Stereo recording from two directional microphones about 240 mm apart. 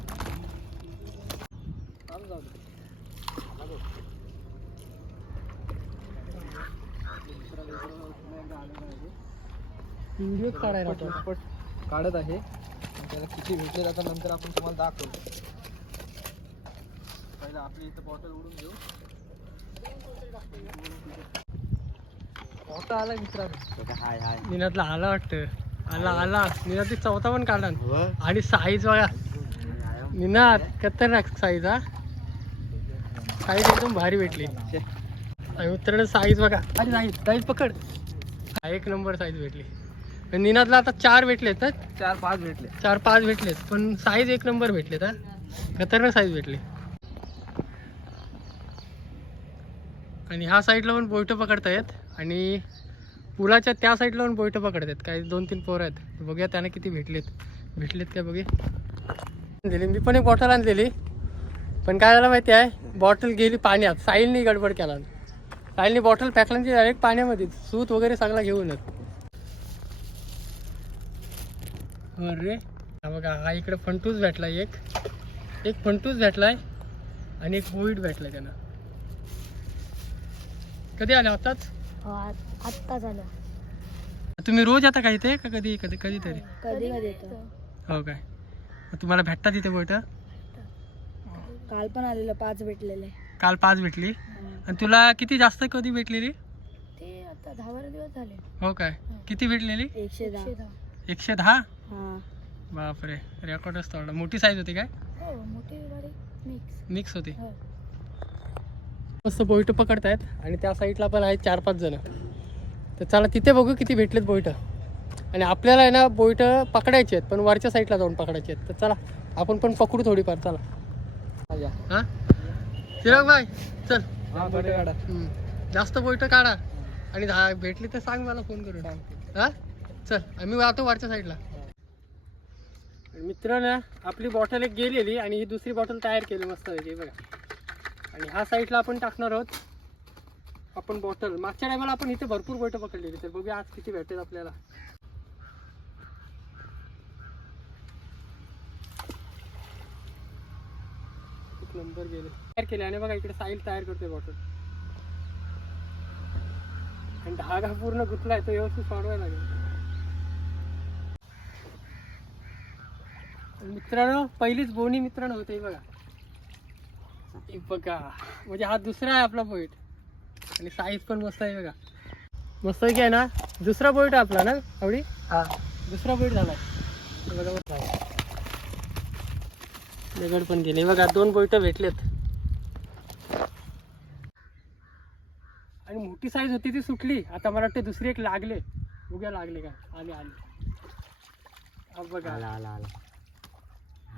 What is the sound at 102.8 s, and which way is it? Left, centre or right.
Speech, centre.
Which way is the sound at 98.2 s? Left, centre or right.
Centre.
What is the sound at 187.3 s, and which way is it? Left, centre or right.
Speech, centre.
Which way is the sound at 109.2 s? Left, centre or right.
Centre.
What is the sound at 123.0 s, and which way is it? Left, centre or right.
Speech, centre.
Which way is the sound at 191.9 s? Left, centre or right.
Centre.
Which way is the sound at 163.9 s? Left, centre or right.
Centre.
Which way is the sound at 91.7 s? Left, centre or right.
Right.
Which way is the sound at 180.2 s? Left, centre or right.
Right.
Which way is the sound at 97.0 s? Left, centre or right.
Centre.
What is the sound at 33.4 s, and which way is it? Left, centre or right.
Speech, centre.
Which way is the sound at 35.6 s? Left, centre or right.
Centre.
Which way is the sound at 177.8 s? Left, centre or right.
Centre.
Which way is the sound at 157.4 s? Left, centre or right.
Centre.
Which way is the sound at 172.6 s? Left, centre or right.
Centre.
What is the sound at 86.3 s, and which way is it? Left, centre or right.
Speech, centre.